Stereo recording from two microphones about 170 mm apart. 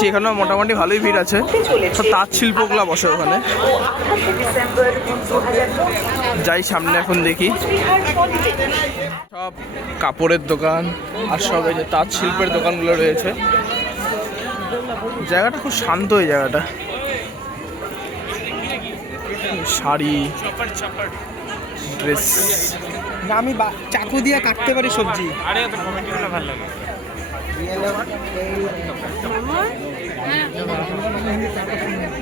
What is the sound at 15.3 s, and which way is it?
Speech, 20° left (ahead or behind).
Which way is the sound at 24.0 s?
65° left (ahead or behind).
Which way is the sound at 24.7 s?
55° left (ahead or behind).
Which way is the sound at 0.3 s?
15° left (ahead or behind).